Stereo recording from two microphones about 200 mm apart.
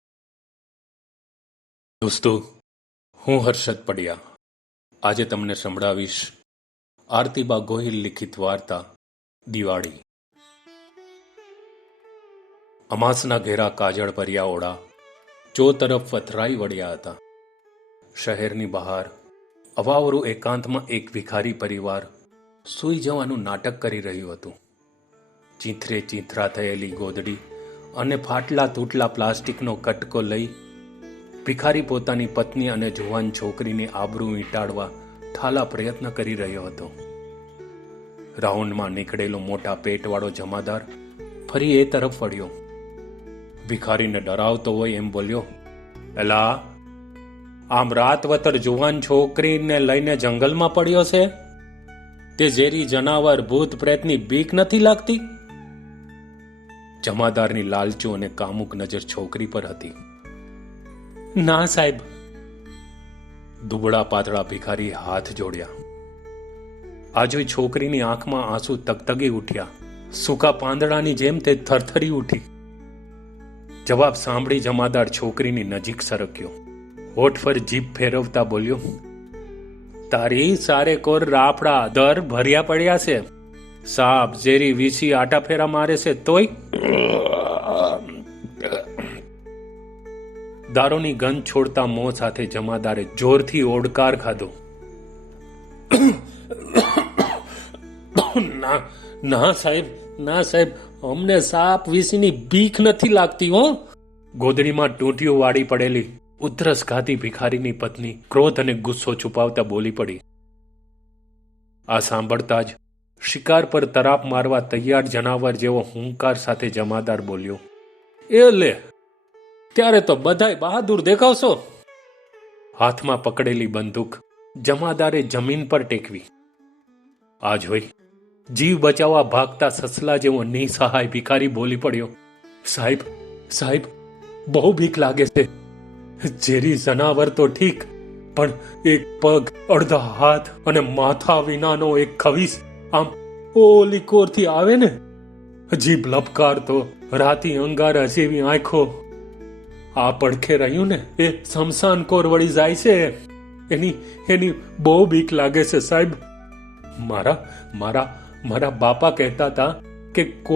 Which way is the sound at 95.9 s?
35° left (ahead or behind).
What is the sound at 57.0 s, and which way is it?
Speech, 20° left (ahead or behind).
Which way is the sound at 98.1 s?
20° left (ahead or behind).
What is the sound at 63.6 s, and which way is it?
Speech, 25° left (ahead or behind).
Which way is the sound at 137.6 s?
15° left (ahead or behind).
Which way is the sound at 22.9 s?
25° left (ahead or behind).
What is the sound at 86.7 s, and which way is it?
Burping, 25° left (ahead or behind).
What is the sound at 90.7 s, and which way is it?
Speech, 10° left (ahead or behind).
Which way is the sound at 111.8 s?
5° left (ahead or behind).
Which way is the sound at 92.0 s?
10° left (ahead or behind).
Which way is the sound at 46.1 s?
15° left (ahead or behind).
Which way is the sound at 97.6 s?
35° left (ahead or behind).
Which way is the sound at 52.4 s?
25° left (ahead or behind).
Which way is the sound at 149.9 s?
15° left (ahead or behind).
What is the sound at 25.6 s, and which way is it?
Speech, 15° left (ahead or behind).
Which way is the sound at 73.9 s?
15° left (ahead or behind).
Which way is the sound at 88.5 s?
20° left (ahead or behind).